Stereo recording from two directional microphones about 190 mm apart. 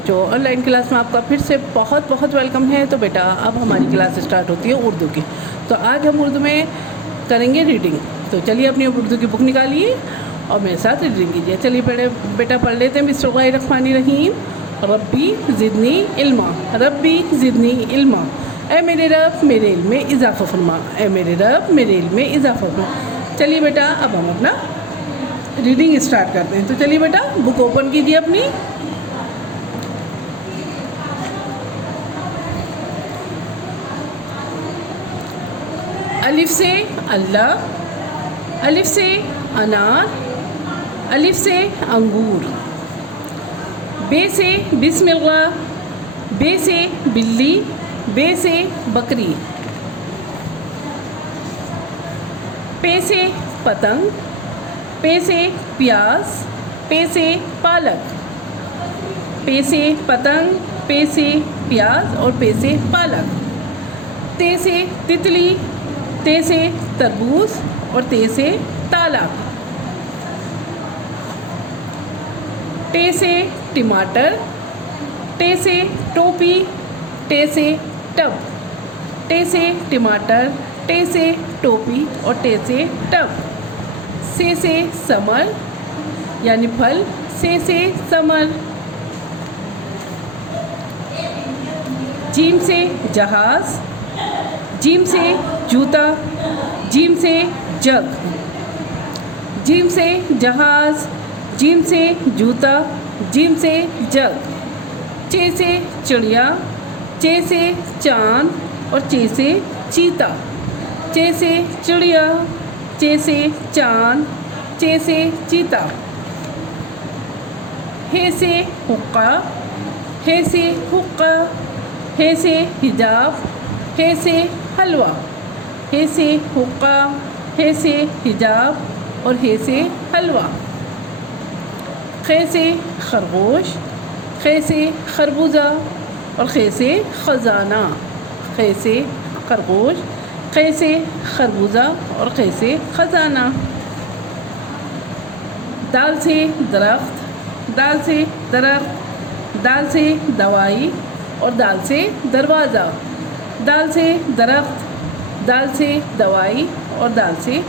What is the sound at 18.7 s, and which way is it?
Speech, 60° right (ahead or behind).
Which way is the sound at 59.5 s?
60° right (ahead or behind).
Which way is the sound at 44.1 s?
60° right (ahead or behind).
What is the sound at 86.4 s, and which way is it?
A woman's voice, 60° right (ahead or behind).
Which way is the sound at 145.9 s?
60° right (ahead or behind).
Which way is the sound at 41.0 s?
60° right (ahead or behind).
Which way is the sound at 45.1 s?
60° right (ahead or behind).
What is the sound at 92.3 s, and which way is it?
A woman's voice, 60° right (ahead or behind).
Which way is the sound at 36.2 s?
60° right (ahead or behind).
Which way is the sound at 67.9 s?
60° right (ahead or behind).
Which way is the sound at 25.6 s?
60° right (ahead or behind).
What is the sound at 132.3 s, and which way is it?
Speech, 60° right (ahead or behind).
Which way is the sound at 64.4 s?
60° right (ahead or behind).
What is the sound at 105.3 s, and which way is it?
A woman's voice, 55° right (ahead or behind).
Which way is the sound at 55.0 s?
60° right (ahead or behind).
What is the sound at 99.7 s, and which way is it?
A woman's voice, 60° right (ahead or behind).